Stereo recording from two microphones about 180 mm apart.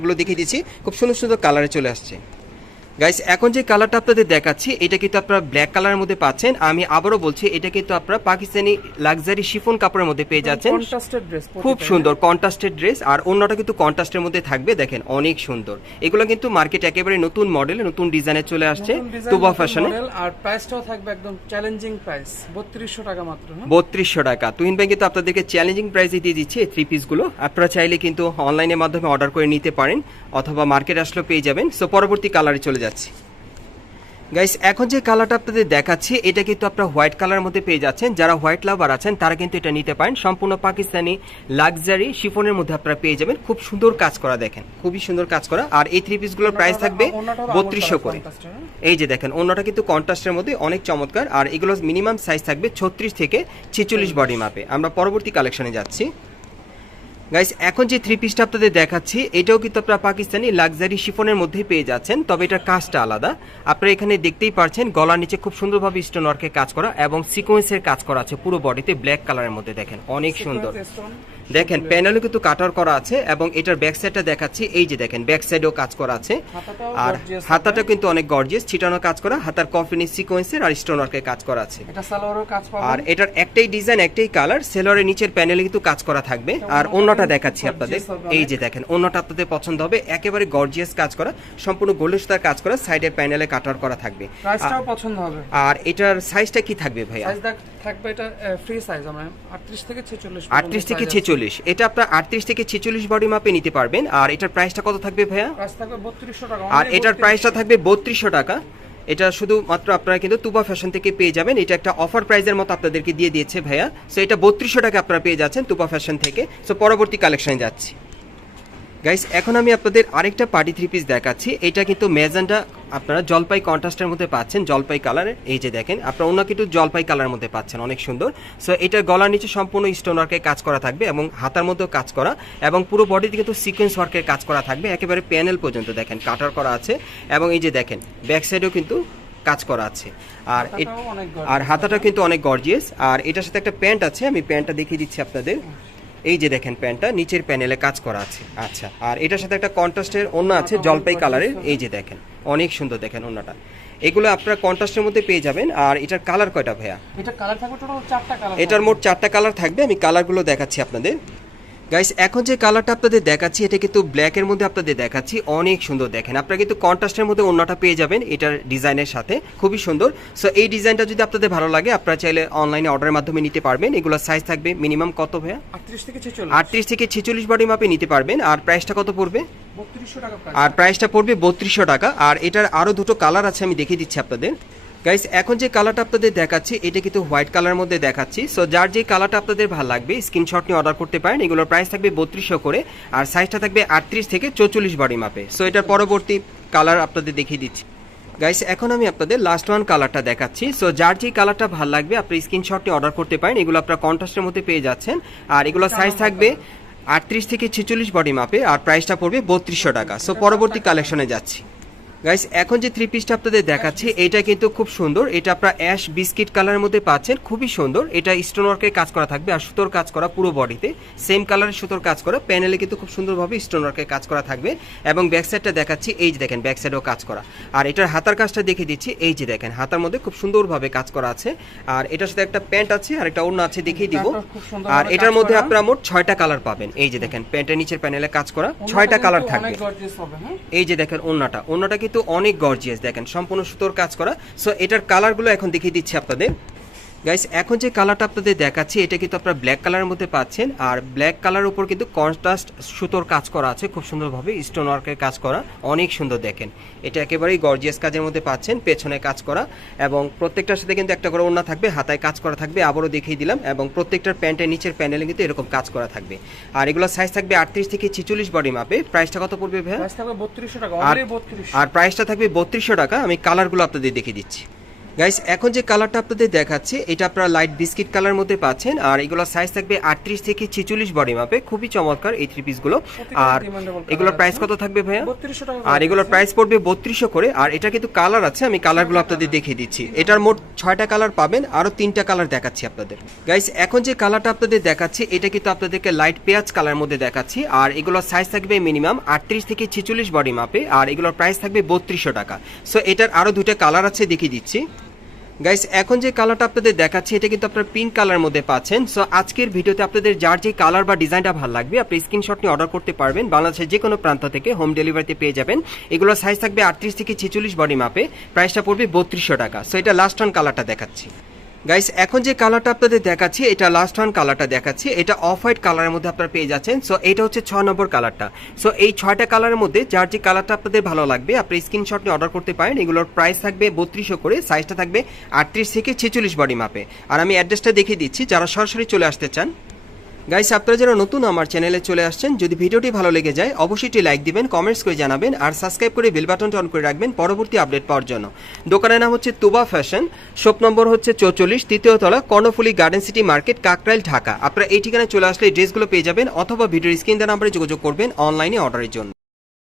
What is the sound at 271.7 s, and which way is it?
Speech, centre (ahead or behind).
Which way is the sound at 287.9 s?
5° left (ahead or behind).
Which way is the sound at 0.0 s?
Centre (ahead or behind).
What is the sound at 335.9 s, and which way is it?
Speech, centre (ahead or behind).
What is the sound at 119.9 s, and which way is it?
Speech, 5° left (ahead or behind).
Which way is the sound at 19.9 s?
15° right (ahead or behind).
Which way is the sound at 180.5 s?
5° left (ahead or behind).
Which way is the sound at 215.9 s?
Centre (ahead or behind).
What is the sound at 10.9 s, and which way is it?
A woman's voice, 15° right (ahead or behind).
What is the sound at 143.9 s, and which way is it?
Speech, centre (ahead or behind).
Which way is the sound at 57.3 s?
5° left (ahead or behind).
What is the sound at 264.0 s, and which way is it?
Speech, centre (ahead or behind).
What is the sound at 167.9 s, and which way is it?
Speech, centre (ahead or behind).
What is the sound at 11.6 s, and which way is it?
Speech, 5° left (ahead or behind).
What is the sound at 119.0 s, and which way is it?
Speech, centre (ahead or behind).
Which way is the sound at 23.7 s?
Centre (ahead or behind).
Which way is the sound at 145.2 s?
Centre (ahead or behind).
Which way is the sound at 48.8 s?
5° right (ahead or behind).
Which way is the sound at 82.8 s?
Centre (ahead or behind).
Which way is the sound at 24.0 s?
Centre (ahead or behind).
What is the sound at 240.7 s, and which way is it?
Speech, centre (ahead or behind).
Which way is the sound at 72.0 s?
5° left (ahead or behind).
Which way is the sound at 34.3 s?
Centre (ahead or behind).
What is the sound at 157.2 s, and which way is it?
Speech, 20° right (ahead or behind).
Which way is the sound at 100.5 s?
5° left (ahead or behind).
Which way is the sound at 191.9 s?
5° left (ahead or behind).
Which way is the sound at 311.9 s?
5° left (ahead or behind).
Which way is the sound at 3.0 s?
Centre (ahead or behind).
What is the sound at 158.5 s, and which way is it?
Speech, centre (ahead or behind).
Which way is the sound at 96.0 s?
Centre (ahead or behind).